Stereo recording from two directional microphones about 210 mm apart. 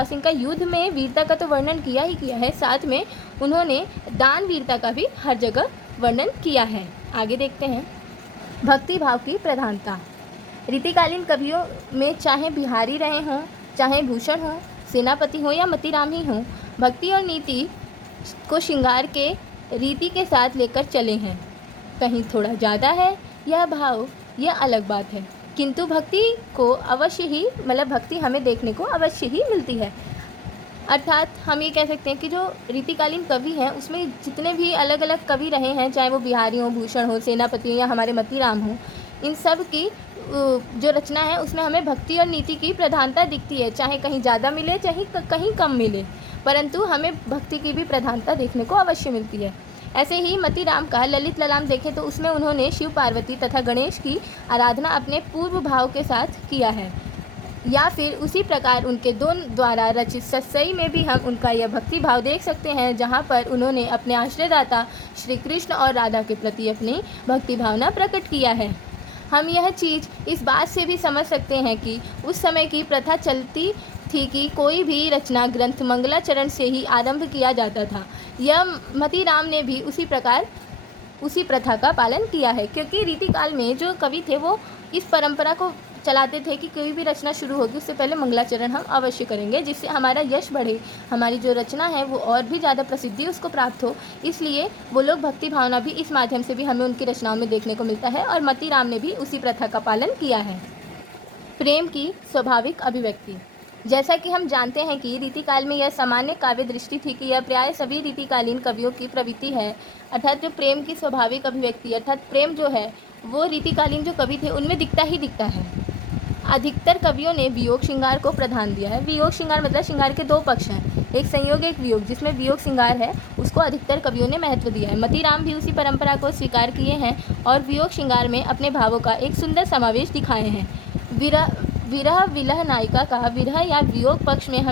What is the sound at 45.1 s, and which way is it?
A woman's voice, 15° left (ahead or behind).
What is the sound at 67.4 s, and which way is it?
Speech, 20° left (ahead or behind).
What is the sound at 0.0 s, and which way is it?
A woman's voice, 15° left (ahead or behind).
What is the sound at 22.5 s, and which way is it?
A woman's voice, 20° left (ahead or behind).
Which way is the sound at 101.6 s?
20° left (ahead or behind).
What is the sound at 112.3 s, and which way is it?
A woman's voice, 20° left (ahead or behind).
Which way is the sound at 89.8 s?
20° left (ahead or behind).